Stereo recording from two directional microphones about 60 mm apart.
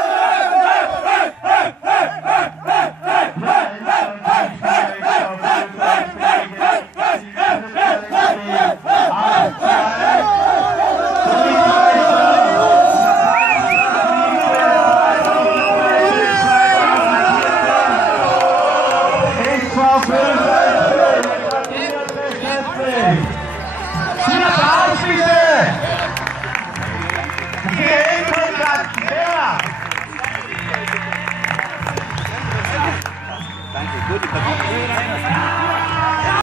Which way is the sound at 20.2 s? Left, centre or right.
Left.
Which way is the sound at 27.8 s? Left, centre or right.
Left.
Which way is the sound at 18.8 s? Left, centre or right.
Left.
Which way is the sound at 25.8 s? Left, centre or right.
Left.